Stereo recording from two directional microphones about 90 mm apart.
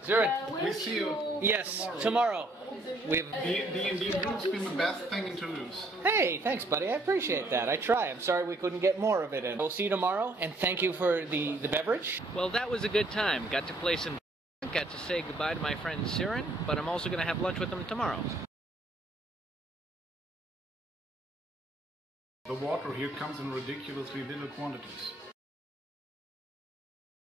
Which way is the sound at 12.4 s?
10° left (ahead or behind).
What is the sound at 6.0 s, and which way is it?
Speech, 25° right (ahead or behind).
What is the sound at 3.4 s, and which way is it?
Speech, 10° left (ahead or behind).